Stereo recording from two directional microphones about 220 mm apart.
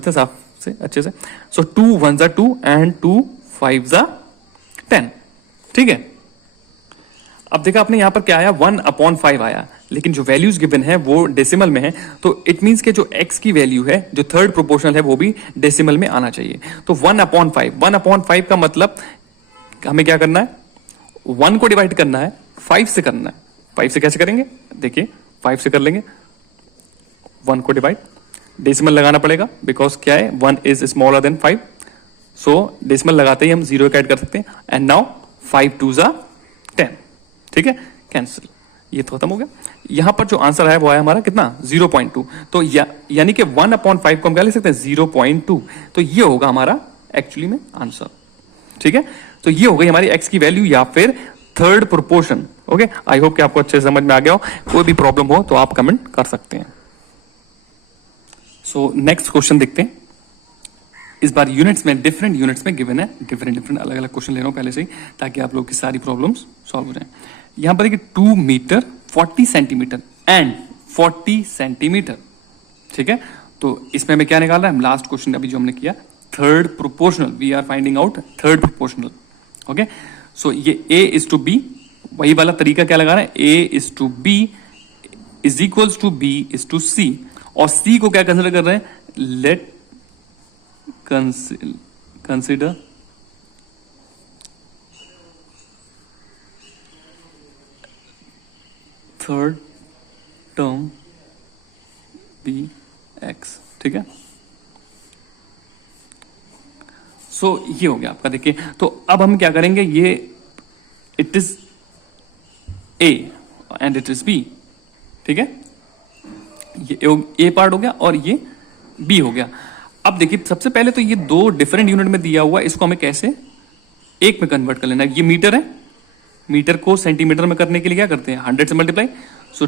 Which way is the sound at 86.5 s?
50° right (ahead or behind).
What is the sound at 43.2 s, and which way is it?
A man's voice, 50° right (ahead or behind).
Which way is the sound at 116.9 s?
45° right (ahead or behind).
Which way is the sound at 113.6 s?
50° right (ahead or behind).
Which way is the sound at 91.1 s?
50° right (ahead or behind).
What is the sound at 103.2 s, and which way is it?
Speech, 50° right (ahead or behind).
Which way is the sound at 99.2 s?
50° right (ahead or behind).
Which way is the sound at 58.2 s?
35° right (ahead or behind).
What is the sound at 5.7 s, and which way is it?
A man's voice, 45° right (ahead or behind).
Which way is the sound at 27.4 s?
45° right (ahead or behind).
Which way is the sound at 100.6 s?
50° right (ahead or behind).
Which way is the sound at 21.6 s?
40° right (ahead or behind).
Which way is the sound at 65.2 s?
45° right (ahead or behind).